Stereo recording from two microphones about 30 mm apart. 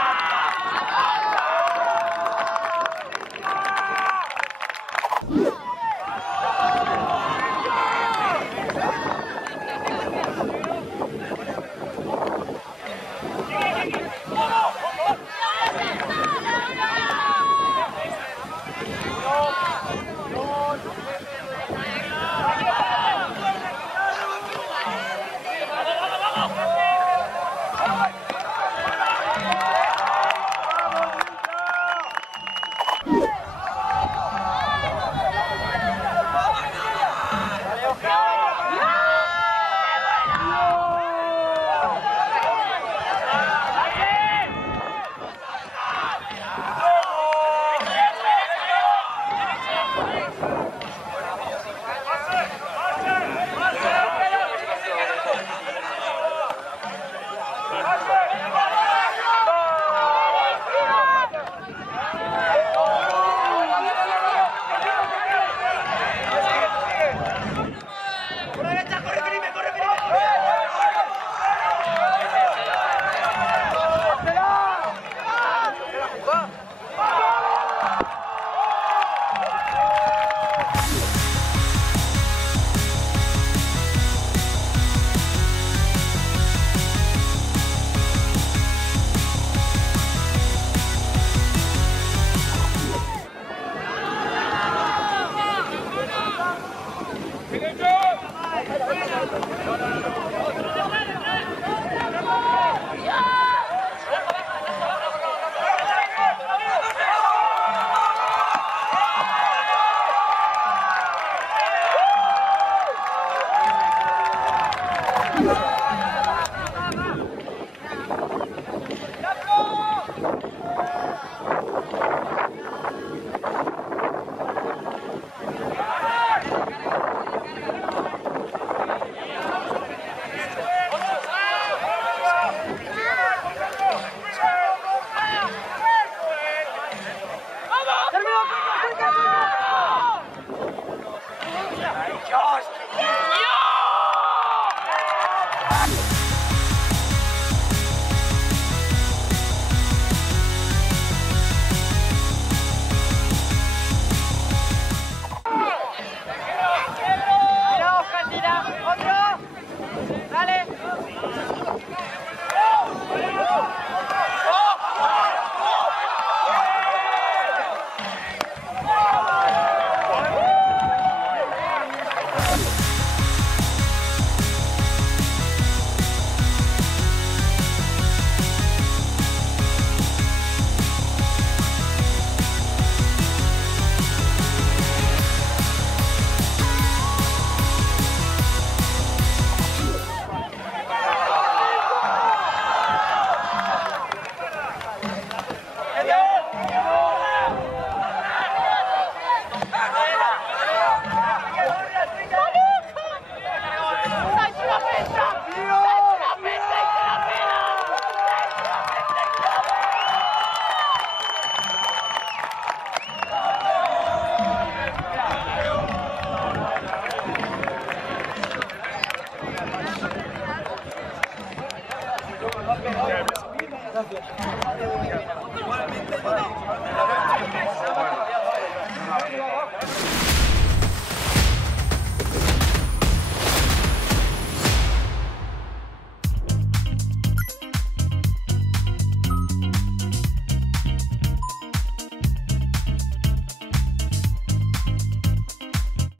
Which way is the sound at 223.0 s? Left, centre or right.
Centre.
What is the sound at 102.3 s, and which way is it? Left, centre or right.
Run, right.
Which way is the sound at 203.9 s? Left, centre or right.
Left.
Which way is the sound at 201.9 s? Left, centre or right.
Right.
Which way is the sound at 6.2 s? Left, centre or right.
Left.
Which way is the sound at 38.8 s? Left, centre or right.
Centre.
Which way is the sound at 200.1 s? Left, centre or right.
Left.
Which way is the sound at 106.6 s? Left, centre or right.
Centre.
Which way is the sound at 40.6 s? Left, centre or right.
Left.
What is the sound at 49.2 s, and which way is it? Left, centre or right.
Run, left.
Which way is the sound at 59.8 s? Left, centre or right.
Left.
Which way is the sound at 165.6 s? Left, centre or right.
Left.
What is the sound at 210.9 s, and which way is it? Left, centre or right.
Applause, left.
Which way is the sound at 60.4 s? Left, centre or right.
Right.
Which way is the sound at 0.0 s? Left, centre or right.
Right.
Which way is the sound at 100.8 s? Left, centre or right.
Left.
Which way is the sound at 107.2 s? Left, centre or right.
Centre.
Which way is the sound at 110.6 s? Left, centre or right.
Right.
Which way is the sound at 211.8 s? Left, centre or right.
Left.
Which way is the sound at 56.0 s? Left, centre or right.
Centre.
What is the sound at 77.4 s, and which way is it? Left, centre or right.
Crowd, right.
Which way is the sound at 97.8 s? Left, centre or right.
Left.